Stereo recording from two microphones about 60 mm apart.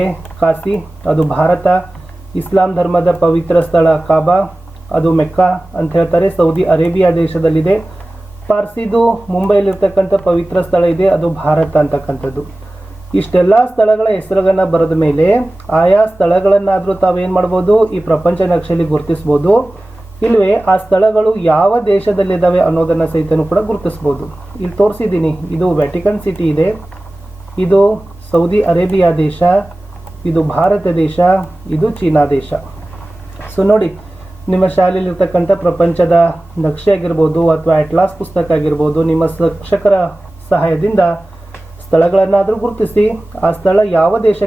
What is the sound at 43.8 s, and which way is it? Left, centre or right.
Speech, centre.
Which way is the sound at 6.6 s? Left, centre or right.
Centre.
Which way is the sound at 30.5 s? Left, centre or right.
Left.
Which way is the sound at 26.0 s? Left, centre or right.
Left.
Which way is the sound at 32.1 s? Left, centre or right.
Left.